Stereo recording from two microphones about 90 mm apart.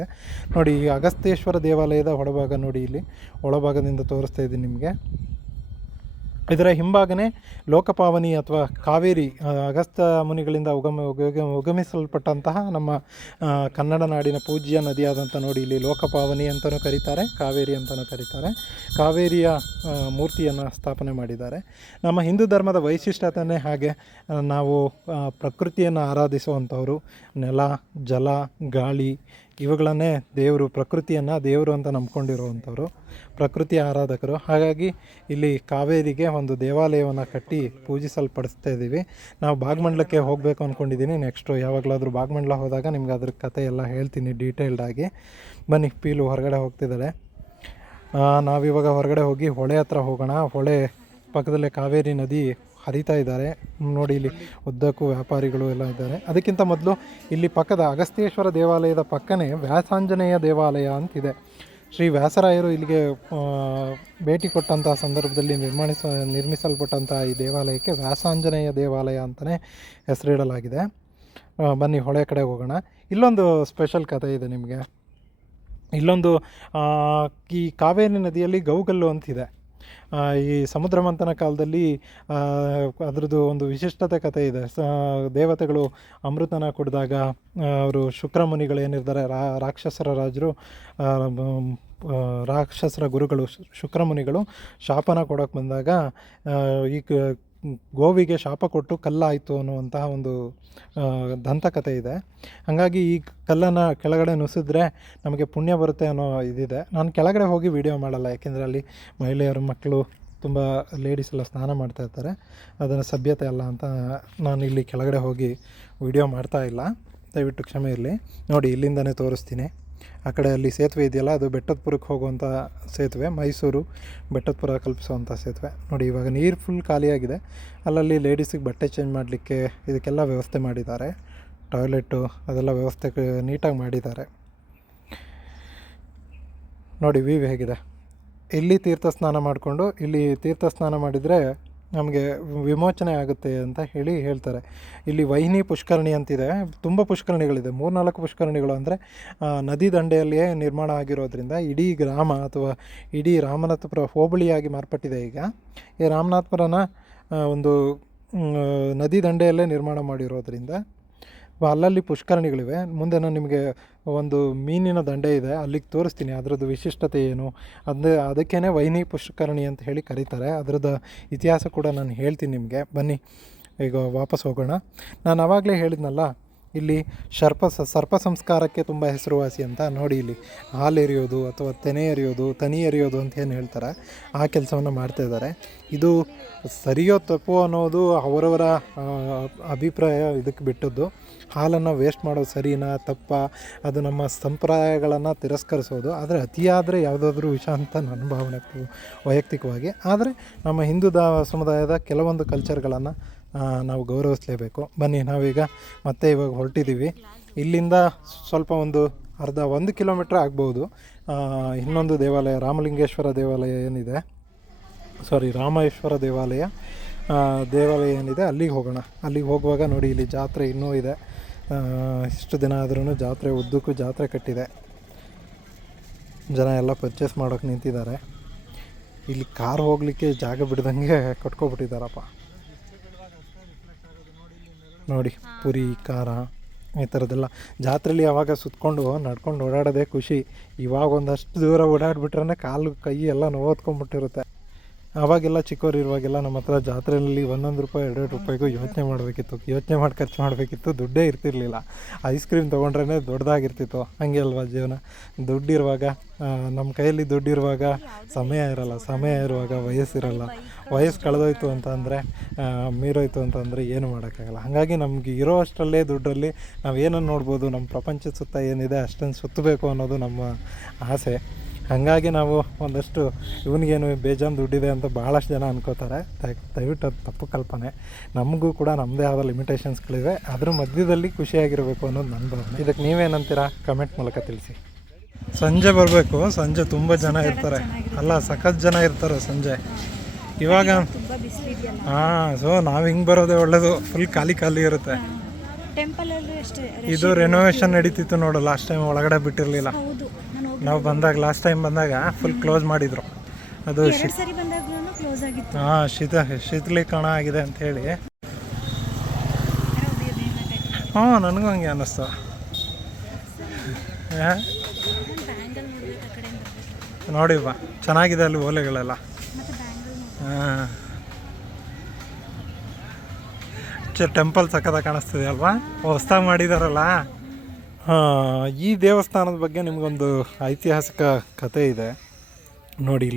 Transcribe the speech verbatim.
ನೋಡಿ ಈ ಅಗಸ್ತ್ಯೇಶ್ವರ ದೇವಾಲಯದ ಹೊರಭಾಗ ನೋಡಿ, ಇಲ್ಲಿ ಒಳಭಾಗದಿಂದ ತೋರಿಸ್ತಾ ಇದ್ದೀನಿ ನಿಮಗೆ. ಇದರ ಹಿಂಭಾಗನೇ ಲೋಕಪಾವನಿ ಅಥವಾ ಕಾವೇರಿ ಅಗಸ್ತ್ಯ ಮುನಿಗಳಿಂದ ಉಗಮ ಉಗಮಿಸಲ್ಪಟ್ಟಂತಹ ನಮ್ಮ ಕನ್ನಡ ನಾಡಿನ ಪೂಜ್ಯ ನದಿಯಾದಂಥ ನೋಡಿ ಇಲ್ಲಿ ಲೋಕಪಾವನಿ ಅಂತಲೂ ಕರೀತಾರೆ, ಕಾವೇರಿ ಅಂತಲೂ ಕರೀತಾರೆ. ಕಾವೇರಿಯ ಮೂರ್ತಿಯನ್ನು ಸ್ಥಾಪನೆ ಮಾಡಿದ್ದಾರೆ. ನಮ್ಮ ಹಿಂದೂ ಧರ್ಮದ ವೈಶಿಷ್ಟ್ಯತೆಯೇ ಹಾಗೆ. ನಾವು ಪ್ರಕೃತಿಯನ್ನು ಆರಾಧಿಸುವಂಥವರು. ನೆಲ, ಜಲ, ಗಾಳಿ ಇವುಗಳನ್ನೇ ದೇವರು, ಪ್ರಕೃತಿಯನ್ನು ದೇವರು ಅಂತ ನಂಬ್ಕೊಂಡಿರುವಂಥವ್ರು, ಪ್ರಕೃತಿಯ ಆರಾಧಕರು. ಹಾಗಾಗಿ ಇಲ್ಲಿ ಕಾವೇರಿಗೆ ಒಂದು ದೇವಾಲಯವನ್ನು ಕಟ್ಟಿ ಪೂಜಿಸಲ್ಪಡಿಸ್ತಾ ಇದ್ದೀವಿ. ನಾವು ಭಾಗಮಂಡಲಕ್ಕೆ ಹೋಗಬೇಕು ಅಂದ್ಕೊಂಡಿದ್ದೀನಿ. ನೆಕ್ಸ್ಟು ಯಾವಾಗಲಾದರೂ ಭಾಗಮಂಡಲ ಹೋದಾಗ ನಿಮ್ಗೆ ಅದ್ರ ಕಥೆ ಎಲ್ಲ ಹೇಳ್ತೀನಿ ಡೀಟೇಲ್ಡಾಗಿ. ಬನ್ನಿ, ಪೀಲು ಹೊರಗಡೆ ಹೋಗ್ತಿದ್ದಾರೆ. ನಾವಿವಾಗ ಹೊರಗಡೆ ಹೋಗಿ ಹೊಳೆ ಹತ್ರ ಹೋಗೋಣ. ಹೊಳೆ ಪಕ್ಕದಲ್ಲೇ ಕಾವೇರಿ ನದಿ ಹರಿತಾ ಇದ್ದಾರೆ ನೋಡಿ. ಇಲ್ಲಿ ಉದ್ದಕ್ಕೂ ವ್ಯಾಪಾರಿಗಳು ಎಲ್ಲ ಇದ್ದಾರೆ. ಅದಕ್ಕಿಂತ ಮೊದಲು ಇಲ್ಲಿ ಪಕ್ಕದ ಅಗಸ್ತ್ಯೇಶ್ವರ ದೇವಾಲಯದ ಪಕ್ಕನೇ ವ್ಯಾಸಾಂಜನೇಯ ದೇವಾಲಯ ಅಂತಿದೆ. ಶ್ರೀ ವ್ಯಾಸರಾಯರು ಇಲ್ಲಿಗೆ ಭೇಟಿ ಕೊಟ್ಟಂತಹ ಸಂದರ್ಭದಲ್ಲಿ ನಿರ್ಮಾಣಿಸ ನಿರ್ಮಿಸಲ್ಪಟ್ಟಂತಹ ಈ ದೇವಾಲಯಕ್ಕೆ ವ್ಯಾಸಾಂಜನೇಯ ದೇವಾಲಯ ಅಂತಲೇ ಹೆಸರಿಡಲಾಗಿದೆ. ಬನ್ನಿ ಹೊಳೆ ಕಡೆ ಹೋಗೋಣ. ಇಲ್ಲೊಂದು ಸ್ಪೆಷಲ್ ಕಥೆ ಇದೆ ನಿಮಗೆ. ಇಲ್ಲೊಂದು ಈ ಕಾವೇರಿ ನದಿಯಲ್ಲಿ ಗೌಗಲ್ಲು ಅಂತಿದೆ. ಈ ಸಮುದ್ರ ಮಂಥನ ಕಾಲದಲ್ಲಿ ಅದರದ್ದು ಒಂದು ವಿಶಿಷ್ಟತೆ ಕಥೆ ಇದೆ. ಸ ದೇವತೆಗಳು ಅಮೃತನ ಕುಡಿದಾಗ ಅವರು ಶುಕ್ರ ಮುನಿಗಳು ಏನಿರ್ತಾರೆ, ರಾ ರಾಕ್ಷಸರ ರಾಜರು, ರಾಕ್ಷಸರ ಗುರುಗಳು ಶುಕ್ರ ಮುನಿಗಳು ಶಾಪನ ಕೊಡೋಕ್ಕೆ ಬಂದಾಗ ಈ ಗೋವಿಗೆ ಶಾಪ ಕೊಟ್ಟು ಕಲ್ಲಾಯಿತು ಅನ್ನುವಂತಹ ಒಂದು ದಂತಕಥೆ ಇದೆ. ಹಾಗಾಗಿ ಈ ಕಲ್ಲನ್ನು ಕೆಳಗಡೆ ನುಸಿದ್ರೆ ನಮಗೆ ಪುಣ್ಯ ಬರುತ್ತೆ ಅನ್ನೋ ಇದಿದೆ. ನಾನು ಕೆಳಗಡೆ ಹೋಗಿ ವಿಡಿಯೋ ಮಾಡಲ್ಲ, ಯಾಕೆಂದರೆ ಅಲ್ಲಿ ಮಹಿಳೆಯರು, ಮಕ್ಕಳು, ತುಂಬ ಲೇಡೀಸ್ ಎಲ್ಲ ಸ್ನಾನ ಮಾಡ್ತಾ ಇರ್ತಾರೆ. ಅದನ್ನು ಸಭ್ಯತೆ ಅಲ್ಲ ಅಂತ ನಾನು ಇಲ್ಲಿ ಕೆಳಗಡೆ ಹೋಗಿ ವಿಡಿಯೋ ಮಾಡ್ತಾ ಇಲ್ಲ, ದಯವಿಟ್ಟು ಕ್ಷಮೆ ಇರಲಿ. ನೋಡಿ ಇಲ್ಲಿಂದನೇ ತೋರಿಸ್ತೀನಿ. ಆ ಕಡೆ ಅಲ್ಲಿ ಸೇತುವೆ ಇದೆಯಲ್ಲ, ಅದು ಬೆಟ್ಟದಪುರಕ್ಕೆ ಹೋಗುವಂಥ ಸೇತುವೆ, ಮೈಸೂರು ಬೆಟ್ಟದಪುರ ಕಲ್ಪಿಸುವಂಥ ಸೇತುವೆ. ನೋಡಿ ಇವಾಗ ನೀರು ಫುಲ್ ಖಾಲಿಯಾಗಿದೆ. ಅಲ್ಲಲ್ಲಿ ಲೇಡೀಸಿಗೆ ಬಟ್ಟೆ ಚೇಂಜ್ ಮಾಡಲಿಕ್ಕೆ ಇದಕ್ಕೆಲ್ಲ ವ್ಯವಸ್ಥೆ ಮಾಡಿದ್ದಾರೆ. ಟಾಯ್ಲೆಟು ಅದೆಲ್ಲ ವ್ಯವಸ್ಥೆ ನೀಟಾಗಿ ಮಾಡಿದ್ದಾರೆ. ನೋಡಿ ವ್ಯೂ ಹೇಗಿದೆ. ಇಲ್ಲಿ ತೀರ್ಥ ಸ್ನಾನ ಮಾಡಿಕೊಂಡು ಇಲ್ಲಿ ತೀರ್ಥ ಸ್ನಾನ ಮಾಡಿದರೆ ನಮಗೆ ವಿಮೋಚನೆ ಆಗುತ್ತೆ ಅಂತ ಹೇಳಿ ಹೇಳ್ತಾರೆ. ಇಲ್ಲಿ ವೈನಿ ಪುಷ್ಕರಣಿ ಅಂತಿದೆ. ತುಂಬ ಪುಷ್ಕರಣಿಗಳಿದೆ, ಮೂರ್ನಾಲ್ಕು ಪುಷ್ಕರಣಿಗಳು. ಅಂದರೆ ನದಿ ದಂಡೆಯಲ್ಲಿಯೇ ನಿರ್ಮಾಣ ಆಗಿರೋದ್ರಿಂದ ಇಡೀ ಗ್ರಾಮ ಅಥವಾ ಇಡೀ ರಾಮನಾಥಪುರ ಹೋಬಳಿಯಾಗಿ ಮಾರ್ಪಟ್ಟಿದೆ. ಈಗ ಈ ರಾಮನಾಥಪುರನ ಒಂದು ನದಿ ದಂಡೆಯಲ್ಲೇ ನಿರ್ಮಾಣ ಮಾಡಿರೋದ್ರಿಂದ ಅಲ್ಲಲ್ಲಿ ಪುಷ್ಕರಣಿಗಳಿವೆ. ಮುಂದೆ ನಾನು ನಿಮಗೆ ಒಂದು ಮೀನಿನ ದಂಡೆ ಇದೆ, ಅಲ್ಲಿಗೆ ತೋರಿಸ್ತೀನಿ ಅದರದ್ದು ವಿಶಿಷ್ಟತೆ ಏನು. ಅದೇ ಅದಕ್ಕೇ ವೈನಿ ಪುಷ್ಕರಣಿ ಅಂತ ಹೇಳಿ ಕರೀತಾರೆ. ಅದರದ್ದು ಇತಿಹಾಸ ಕೂಡ ನಾನು ಹೇಳ್ತೀನಿ ನಿಮಗೆ. ಬನ್ನಿ. ಈಗ ವಾಪಸ್ ಹೋಗೋಣ. ನಾನು ಆವಾಗಲೇ ಹೇಳಿದ್ನಲ್ಲ, ಇಲ್ಲಿ ಸರ್ಪ ಸರ್ಪ ಸಂಸ್ಕಾರಕ್ಕೆ ತುಂಬ ಹೆಸರುವಾಸಿ ಅಂತ. ನೋಡಿ, ಇಲ್ಲಿ ಹಾಲು ಎರೆಯೋದು ಅಥವಾ ತೆನೆ ಎರೆಯೋದು, ತನಿ ಎರೆಯೋದು ಅಂತ ಏನು ಹೇಳ್ತಾರೆ, ಆ ಕೆಲಸವನ್ನು ಮಾಡ್ತಾಯಿದ್ದಾರೆ. ಇದು ಸರಿಯೋ ತಪ್ಪೋ ಅನ್ನೋದು ಅವರವರ ಅಭಿಪ್ರಾಯ, ಇದಕ್ಕೆ ಬಿಟ್ಟದ್ದು. ಹಾಲನ್ನು ವೇಸ್ಟ್ ಮಾಡೋದು ಸರಿನಾ ತಪ್ಪ, ಅದು ನಮ್ಮ ಸಂಪ್ರದಾಯಗಳನ್ನು ತಿರಸ್ಕರಿಸೋದು. ಆದರೆ ಅತಿಯಾದರೆ ಯಾವುದಾದ್ರೂ ವಿಷ ಅಂತ ನನ್ನ ಭಾವನೆ ವೈಯಕ್ತಿಕವಾಗಿ. ಆದರೆ ನಮ್ಮ ಹಿಂದೂ ದ ಸಮುದಾಯದ ಕೆಲವೊಂದು ಕಲ್ಚರ್ಗಳನ್ನು ನಾವು ಗೌರವಿಸಲೇಬೇಕು. ಬನ್ನಿ, ನಾವೀಗ ಮತ್ತೆ ಇವಾಗ ಹೊರಟಿದ್ದೀವಿ. ಇಲ್ಲಿಂದ ಸ್ವಲ್ಪ ಒಂದು ಅರ್ಧ ಒಂದು ಕಿಲೋಮೀಟ್ರ್ ಆಗ್ಬೋದು ಇನ್ನೊಂದು ದೇವಾಲಯ, ರಾಮಲಿಂಗೇಶ್ವರ ದೇವಾಲಯ ಏನಿದೆ, ಸಾರಿ ರಾಮೇಶ್ವರ ದೇವಾಲಯ ದೇವಾಲಯ ಏನಿದೆ, ಅಲ್ಲಿಗೆ ಹೋಗೋಣ. ಅಲ್ಲಿಗೆ ಹೋಗುವಾಗ ನೋಡಿ, ಇಲ್ಲಿ ಜಾತ್ರೆ ಇನ್ನೂ ಇದೆ. ಇಷ್ಟು ದಿನ ಆದ್ರೂ ಜಾತ್ರೆ ಉದ್ದಕ್ಕೂ ಜಾತ್ರೆ ಕಟ್ಟಿದೆ. ಜನ ಎಲ್ಲ ಪರ್ಚೇಸ್ ಮಾಡೋಕ್ಕೆ ನಿಂತಿದ್ದಾರೆ. ಇಲ್ಲಿ ಕಾರ್ ಹೋಗಲಿಕ್ಕೆ ಜಾಗ ಬಿಡ್ದಂಗೆ ಕಟ್ಕೊಬಿಟ್ಟಿದ್ದಾರಪ್ಪ. ನೋಡಿ, ಪುರಿ ಖಾರ ಈ ಥರದ್ದೆಲ್ಲ ಜಾತ್ರೆಯಲ್ಲಿ ಯಾವಾಗ ಸುತ್ಕೊಂಡು ನಡ್ಕೊಂಡು ಓಡಾಡೋದೇ ಖುಷಿ. ಇವಾಗ ಒಂದಷ್ಟು ದೂರ ಓಡಾಡ್ಬಿಟ್ರೆ ಕಾಲು ಕೈ ಎಲ್ಲ ನೋವತ್ಕೊಂಡ್ಬಿಟ್ಟಿರುತ್ತೆ. ಆವಾಗೆಲ್ಲ ಚಿಕ್ಕವ್ರು ಇರುವಾಗೆಲ್ಲ ನಮ್ಮ ಹತ್ರ ಜಾತ್ರೆಯಲ್ಲಿ ಒಂದೊಂದು ರೂಪಾಯಿ ಎರಡೆರಡು ರೂಪಾಯಿಗೂ ಯೋಚನೆ ಮಾಡಬೇಕಿತ್ತು, ಯೋಚನೆ ಮಾಡಿ ಖರ್ಚು ಮಾಡಬೇಕಿತ್ತು. ದುಡ್ಡೇ ಇರ್ತಿರ್ಲಿಲ್ಲ. Ice cream ತೊಗೊಂಡ್ರೇ ದೊಡ್ಡದಾಗಿರ್ತಿತ್ತು. ಹಾಗೆ ಅಲ್ವಾ ಜೀವನ. ದುಡ್ಡಿರುವಾಗ, ನಮ್ಮ ಕೈಯಲ್ಲಿ ದುಡ್ಡಿರುವಾಗ ಸಮಯ ಇರೋಲ್ಲ, ಸಮಯ ಇರುವಾಗ ವಯಸ್ಸಿರಲ್ಲ. ವಯಸ್ಸು ಕಳೆದೋಯ್ತು ಅಂತ ಅಂದರೆ, ಮೀರೋಯ್ತು ಅಂತಂದರೆ ಏನು ಮಾಡೋಕ್ಕಾಗಲ್ಲ. ಹಾಗಾಗಿ ನಮಗೆ ಇರೋ ಅಷ್ಟರಲ್ಲೇ ದುಡ್ಡಲ್ಲಿ ನಾವು ಏನನ್ನು ನೋಡ್ಬೋದು, ನಮ್ಮ ಪ್ರಪಂಚದ ಸುತ್ತ ಏನಿದೆ ಅಷ್ಟನ್ನು ಸುತ್ತಬೇಕು ಅನ್ನೋದು ನಮ್ಮ ಆಸೆ. ಹಾಗಾಗಿ ನಾವು ಒಂದಷ್ಟು ಇವನಿಗೇನು ಬೇಜಾನ್ ದುಡ್ಡಿದೆ ಅಂತ ಭಾಳಷ್ಟು ಜನ ಅನ್ಕೋತಾರೆ. ದಯವಿಟ್ಟು ಅದು ತಪ್ಪು ಕಲ್ಪನೆ. ನಮಗೂ ಕೂಡ ನಮ್ಮದೇ ಆದ ಲಿಮಿಟೇಷನ್ಸ್ಗಳಿವೆ. ಅದ್ರ ಮಧ್ಯದಲ್ಲಿ ಖುಷಿಯಾಗಿರಬೇಕು ಅನ್ನೋದು ನನ್ನ ಭಾವನೆ. ಇದಕ್ಕೆ ನೀವೇನಂತೀರಾ ಕಮೆಂಟ್ ಮೂಲಕ ತಿಳಿಸಿ. ಸಂಜೆ ಬರಬೇಕು. ಸಂಜೆ ತುಂಬ ಜನ ಇರ್ತಾರೆ. ಅಲ್ಲ, ಸಖತ್ ಜನ ಇರ್ತಾರೆ ಸಂಜೆ. ಇವಾಗ ಹಾಂ, ಸೊ ನಾವು ಹಿಂಗೆ ಬರೋದೇ ಒಳ್ಳೆಯದು. ಫುಲ್ ಖಾಲಿ ಖಾಲಿ ಇರುತ್ತೆ. ಇದು ರೆನೋವೇಷನ್ ನಡೀತಿತ್ತು ನೋಡು, ಲಾಸ್ಟ್ ಟೈಮ್ ಒಳಗಡೆ ಬಿಟ್ಟಿರಲಿಲ್ಲ. ನಾವು ಬಂದಾಗ, ಲಾಸ್ಟ್ ಟೈಮ್ ಬಂದಾಗ ಫುಲ್ ಕ್ಲೋಸ್ ಮಾಡಿದರು. ಅದು ಹಾಂ ಶೀತ ಶೀತಲೀಕರಣ ಆಗಿದೆ ಅಂಥೇಳಿ. ಹಾಂ, ನನಗೂ ಹಂಗೆ ಅನ್ನಿಸ್ತು. ನೋಡಿ ಬಾ, ಚೆನ್ನಾಗಿದೆ ಅಲ್ಲಿ ಓಲೆಗಳೆಲ್ಲ. ಹಾಂ, ಟೆಂಪಲ್ ಸಕ್ಕತ್ತಾಗಿ ಕಾಣಿಸ್ತಿದೆ ಅಲ್ವಾ, ಹೊಸ್ದಾಗಿ ಮಾಡಿದಾರಲ್ಲ. ಈ ದೇವಸ್ಥಾನದ ಬಗ್ಗೆ ನಿಮಗೊಂದು ಐತಿಹಾಸಿಕ ಕಥೆ ಇದೆ ನೋಡಿ.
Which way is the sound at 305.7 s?
10° left (ahead or behind).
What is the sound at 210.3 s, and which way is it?
Speech, centre (ahead or behind).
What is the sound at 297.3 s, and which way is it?
A man's voice, 15° left (ahead or behind).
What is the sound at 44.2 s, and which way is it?
A man's voice, 10° left (ahead or behind).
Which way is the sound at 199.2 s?
5° left (ahead or behind).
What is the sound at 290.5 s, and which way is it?
Speech, centre (ahead or behind).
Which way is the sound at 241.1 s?
Centre (ahead or behind).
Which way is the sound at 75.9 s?
Centre (ahead or behind).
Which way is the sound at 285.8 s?
15° left (ahead or behind).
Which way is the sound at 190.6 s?
10° left (ahead or behind).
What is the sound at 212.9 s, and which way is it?
Speech, 10° right (ahead or behind).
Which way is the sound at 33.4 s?
Centre (ahead or behind).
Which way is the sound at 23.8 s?
Centre (ahead or behind).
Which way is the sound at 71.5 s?
5° left (ahead or behind).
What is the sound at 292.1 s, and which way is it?
A man's voice, 25° left (ahead or behind).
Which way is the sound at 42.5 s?
Centre (ahead or behind).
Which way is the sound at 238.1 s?
10° left (ahead or behind).